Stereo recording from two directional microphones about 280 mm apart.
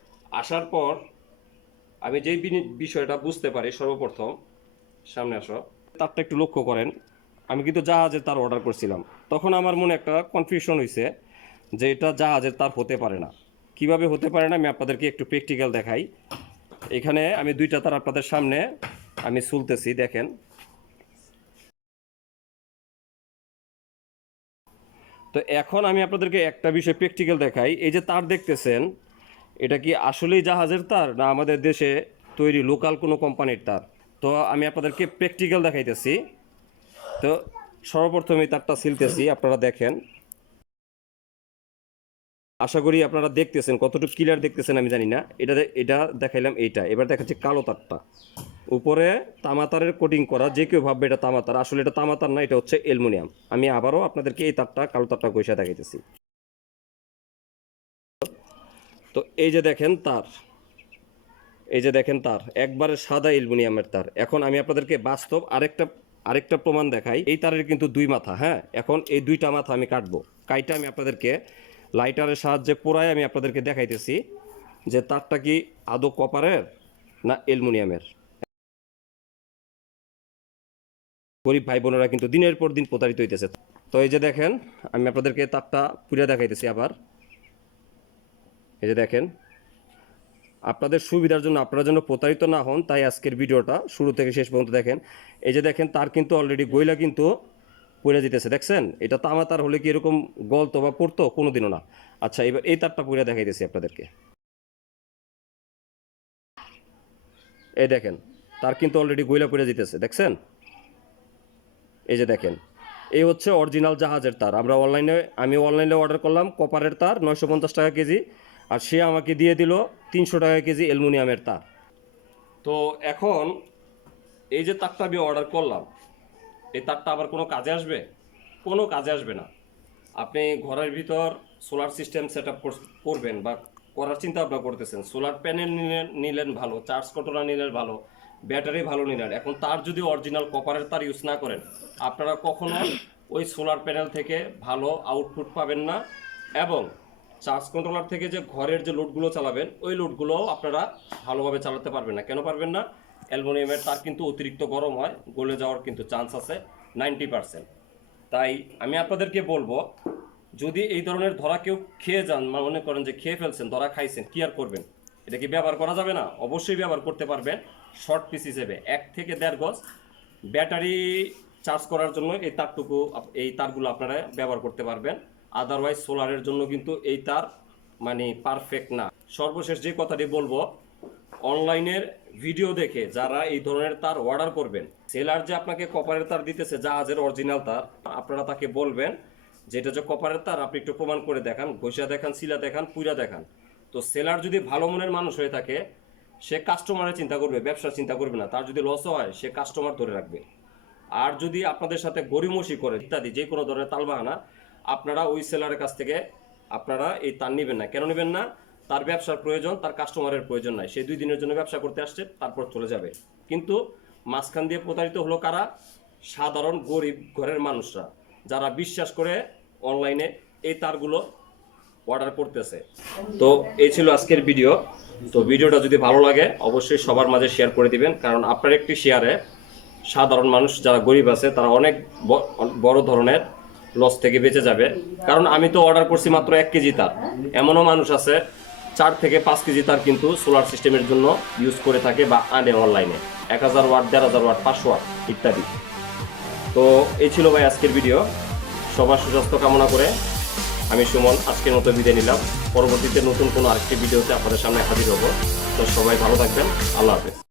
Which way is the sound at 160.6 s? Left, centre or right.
Centre.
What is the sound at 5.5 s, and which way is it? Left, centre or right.
Speech, centre.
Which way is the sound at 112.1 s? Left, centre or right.
Left.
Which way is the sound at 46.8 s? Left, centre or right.
Left.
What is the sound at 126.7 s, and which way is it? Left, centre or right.
Speech, centre.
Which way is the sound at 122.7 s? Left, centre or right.
Centre.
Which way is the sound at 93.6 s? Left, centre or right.
Left.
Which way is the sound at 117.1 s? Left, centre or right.
Left.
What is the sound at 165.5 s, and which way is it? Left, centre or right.
Speech, centre.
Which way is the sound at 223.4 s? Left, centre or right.
Centre.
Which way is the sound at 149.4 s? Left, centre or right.
Centre.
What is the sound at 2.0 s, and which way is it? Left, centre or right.
Speech, centre.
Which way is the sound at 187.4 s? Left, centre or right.
Left.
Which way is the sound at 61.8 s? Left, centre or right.
Left.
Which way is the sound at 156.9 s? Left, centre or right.
Centre.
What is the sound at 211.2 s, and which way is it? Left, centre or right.
Speech, left.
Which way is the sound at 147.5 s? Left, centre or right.
Centre.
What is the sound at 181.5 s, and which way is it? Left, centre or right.
Speech, centre.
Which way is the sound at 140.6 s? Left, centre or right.
Centre.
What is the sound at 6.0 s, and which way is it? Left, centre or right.
Speech, left.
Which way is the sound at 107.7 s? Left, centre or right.
Left.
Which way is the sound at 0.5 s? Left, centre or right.
Centre.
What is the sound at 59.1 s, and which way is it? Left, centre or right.
Speech, left.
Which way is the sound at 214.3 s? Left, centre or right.
Left.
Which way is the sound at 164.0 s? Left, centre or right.
Centre.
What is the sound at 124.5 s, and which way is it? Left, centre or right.
Speech, centre.